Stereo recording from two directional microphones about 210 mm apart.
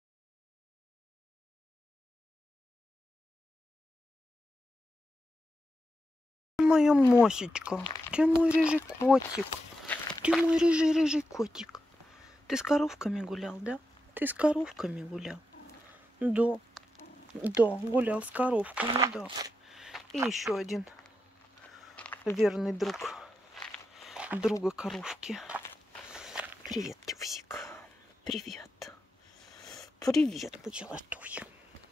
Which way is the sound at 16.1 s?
5° right (ahead or behind).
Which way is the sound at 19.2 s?
20° right (ahead or behind).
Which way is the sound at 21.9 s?
5° left (ahead or behind).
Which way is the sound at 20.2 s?
Centre (ahead or behind).